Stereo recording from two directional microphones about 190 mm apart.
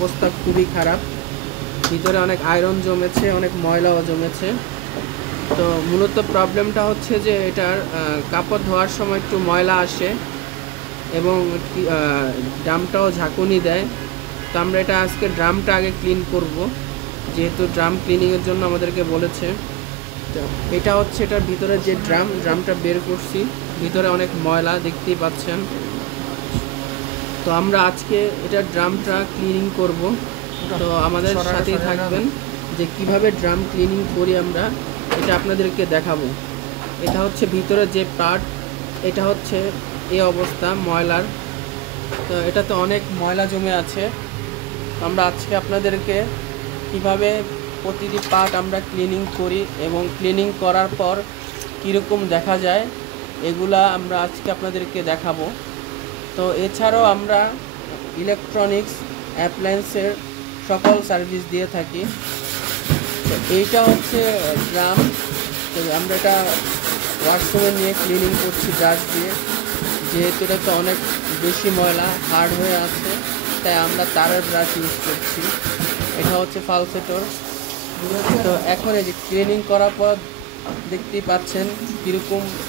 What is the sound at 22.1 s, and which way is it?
Speech, 45° left (ahead or behind).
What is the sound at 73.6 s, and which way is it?
Speech, 45° left (ahead or behind).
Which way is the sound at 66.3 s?
45° left (ahead or behind).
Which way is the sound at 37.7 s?
35° left (ahead or behind).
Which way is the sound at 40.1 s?
35° left (ahead or behind).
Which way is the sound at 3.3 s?
50° left (ahead or behind).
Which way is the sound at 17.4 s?
25° left (ahead or behind).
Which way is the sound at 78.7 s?
35° left (ahead or behind).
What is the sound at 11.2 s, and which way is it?
Speech, 25° left (ahead or behind).